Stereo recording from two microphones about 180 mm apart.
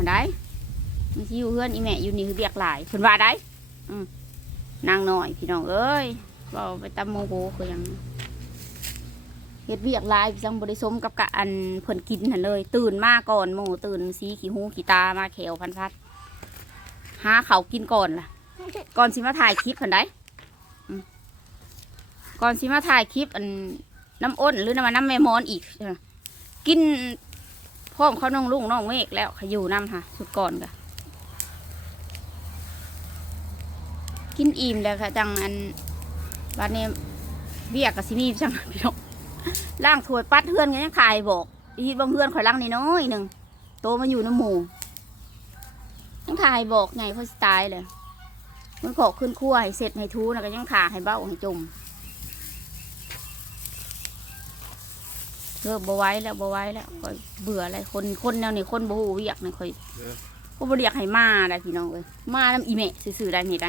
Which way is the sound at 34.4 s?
Centre (ahead or behind).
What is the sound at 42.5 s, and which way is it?
Speech, 15° right (ahead or behind).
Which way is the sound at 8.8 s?
55° right (ahead or behind).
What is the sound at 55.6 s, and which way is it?
Speech, 10° right (ahead or behind).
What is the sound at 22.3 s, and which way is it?
Speech, 5° right (ahead or behind).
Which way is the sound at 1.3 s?
5° right (ahead or behind).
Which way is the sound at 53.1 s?
60° left (ahead or behind).